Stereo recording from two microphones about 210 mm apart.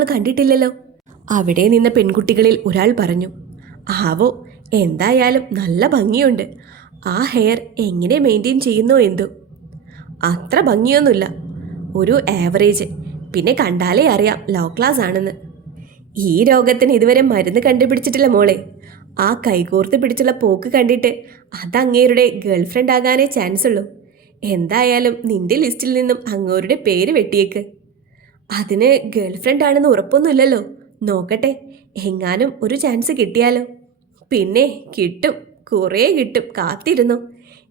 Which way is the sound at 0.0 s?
45° right (ahead or behind).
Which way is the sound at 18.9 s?
45° right (ahead or behind).